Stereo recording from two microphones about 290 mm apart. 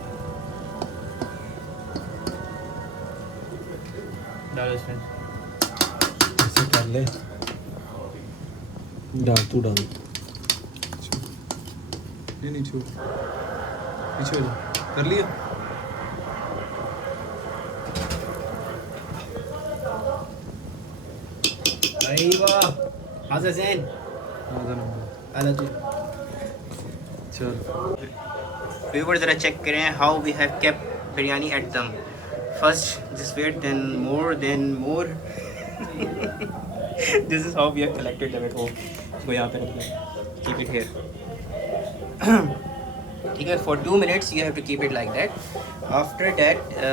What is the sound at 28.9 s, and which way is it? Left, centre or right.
Speech, centre.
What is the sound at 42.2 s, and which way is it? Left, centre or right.
Speech, centre.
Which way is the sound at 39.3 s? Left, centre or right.
Centre.